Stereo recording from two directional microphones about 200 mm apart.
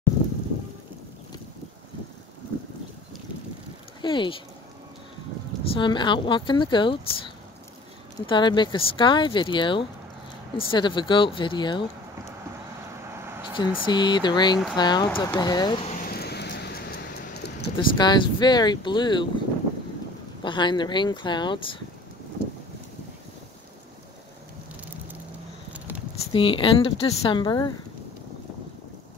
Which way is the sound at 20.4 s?
25° left (ahead or behind).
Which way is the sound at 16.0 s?
50° left (ahead or behind).